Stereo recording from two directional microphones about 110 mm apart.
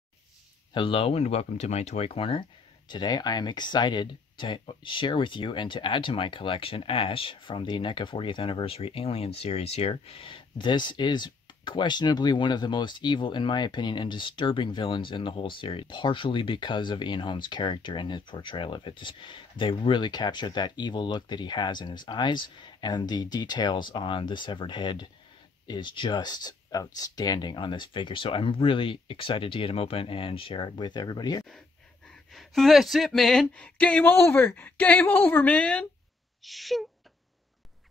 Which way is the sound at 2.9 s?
40° left (ahead or behind).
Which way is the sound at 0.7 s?
50° left (ahead or behind).